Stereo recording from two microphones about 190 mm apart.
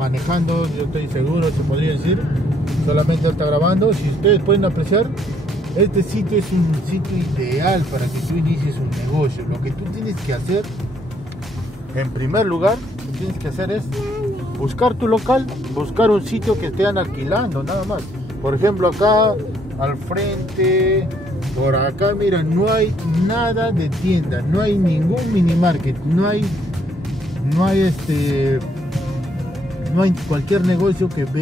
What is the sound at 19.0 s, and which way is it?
Speech, 20° right (ahead or behind).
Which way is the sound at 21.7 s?
70° right (ahead or behind).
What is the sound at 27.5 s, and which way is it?
Speech, centre (ahead or behind).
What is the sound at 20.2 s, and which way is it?
Speech, centre (ahead or behind).